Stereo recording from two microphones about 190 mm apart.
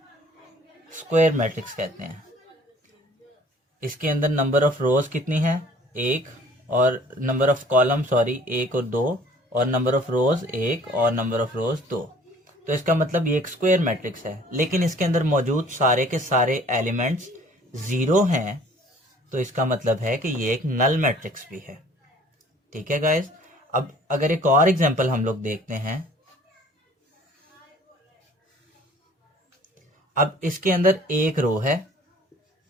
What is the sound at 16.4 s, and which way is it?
Speech, 45° right (ahead or behind).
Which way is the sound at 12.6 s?
45° right (ahead or behind).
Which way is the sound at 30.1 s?
45° right (ahead or behind).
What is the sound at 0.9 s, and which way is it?
A man's voice, 40° right (ahead or behind).